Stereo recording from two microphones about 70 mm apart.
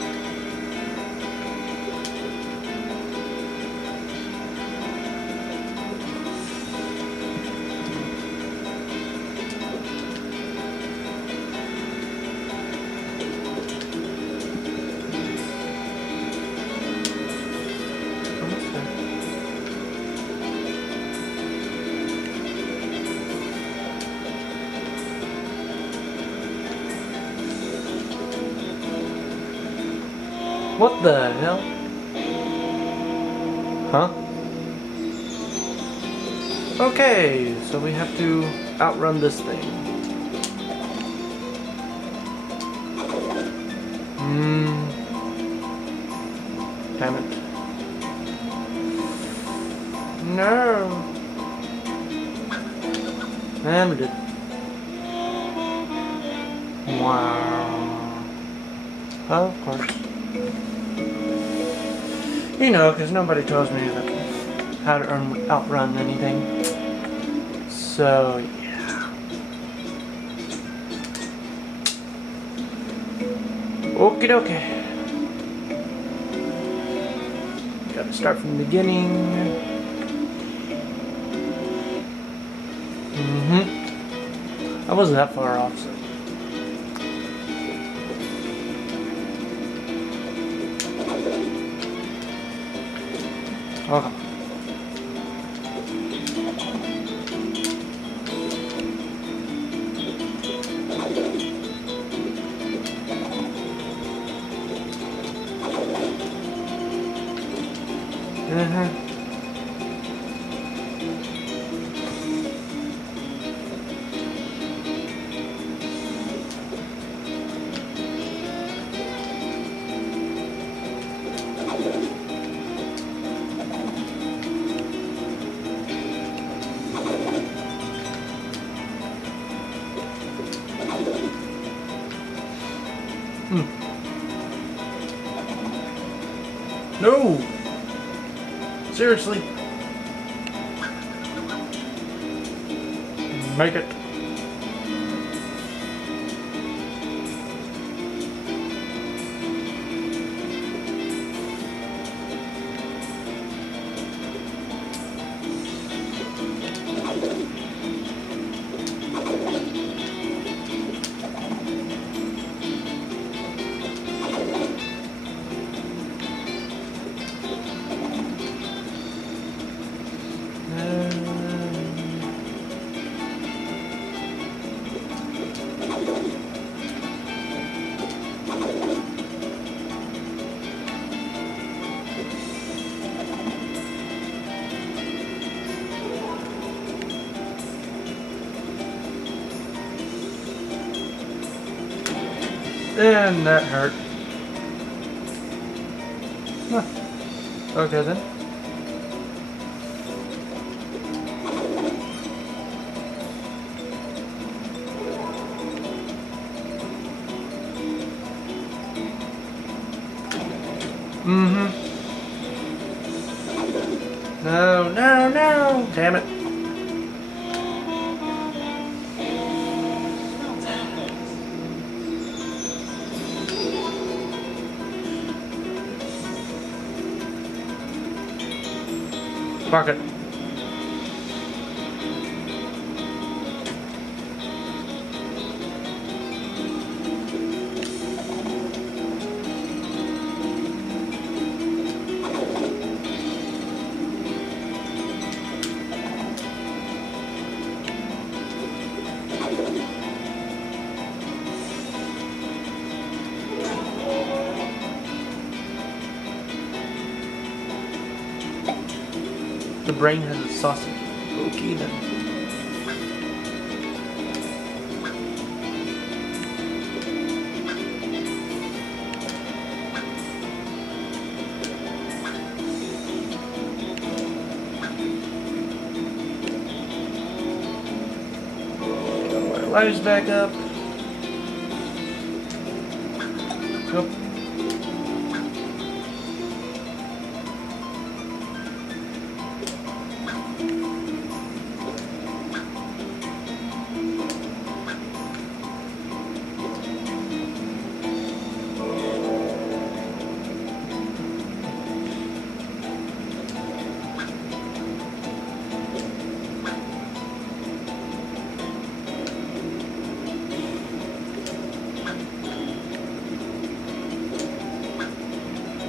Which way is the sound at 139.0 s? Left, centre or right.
Centre.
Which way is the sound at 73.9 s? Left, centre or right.
Left.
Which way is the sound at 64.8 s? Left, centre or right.
Left.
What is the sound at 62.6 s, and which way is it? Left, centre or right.
Speech, left.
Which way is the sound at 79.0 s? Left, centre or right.
Left.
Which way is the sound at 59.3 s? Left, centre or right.
Left.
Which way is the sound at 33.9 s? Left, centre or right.
Left.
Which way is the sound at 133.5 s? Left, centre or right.
Centre.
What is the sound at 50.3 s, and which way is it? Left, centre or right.
Speech, left.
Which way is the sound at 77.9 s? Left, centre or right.
Left.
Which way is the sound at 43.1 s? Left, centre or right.
Centre.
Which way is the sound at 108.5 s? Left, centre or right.
Left.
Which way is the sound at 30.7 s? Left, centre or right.
Left.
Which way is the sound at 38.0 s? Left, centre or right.
Centre.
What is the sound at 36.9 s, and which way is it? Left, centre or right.
Speech, left.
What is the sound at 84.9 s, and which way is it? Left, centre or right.
Speech, left.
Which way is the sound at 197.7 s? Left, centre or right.
Centre.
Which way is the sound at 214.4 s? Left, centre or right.
Centre.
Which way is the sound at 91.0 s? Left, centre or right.
Centre.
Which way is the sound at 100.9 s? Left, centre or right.
Centre.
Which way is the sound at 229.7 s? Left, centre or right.
Centre.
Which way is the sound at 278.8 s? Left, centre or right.
Centre.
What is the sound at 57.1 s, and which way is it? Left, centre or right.
Mantra, centre.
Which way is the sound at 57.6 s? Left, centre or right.
Centre.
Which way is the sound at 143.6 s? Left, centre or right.
Centre.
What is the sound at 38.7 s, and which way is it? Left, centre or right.
Speech, left.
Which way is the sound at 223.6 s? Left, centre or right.
Centre.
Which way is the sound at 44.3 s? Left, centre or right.
Left.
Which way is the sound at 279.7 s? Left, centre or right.
Centre.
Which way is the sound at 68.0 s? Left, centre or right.
Left.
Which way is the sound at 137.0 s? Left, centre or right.
Centre.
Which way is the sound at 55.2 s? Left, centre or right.
Centre.